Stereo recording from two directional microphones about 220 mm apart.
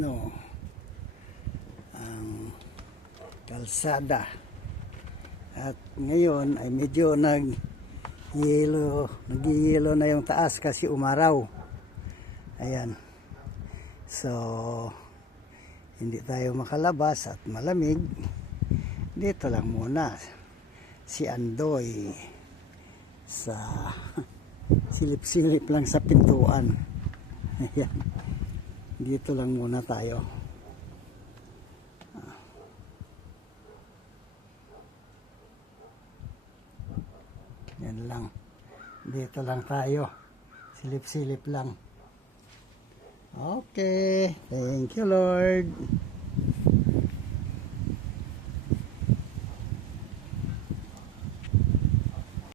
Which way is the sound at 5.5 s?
30° left (ahead or behind).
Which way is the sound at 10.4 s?
10° left (ahead or behind).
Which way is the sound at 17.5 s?
20° left (ahead or behind).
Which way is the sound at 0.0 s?
35° left (ahead or behind).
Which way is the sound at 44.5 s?
15° left (ahead or behind).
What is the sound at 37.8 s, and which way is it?
Speech, 10° left (ahead or behind).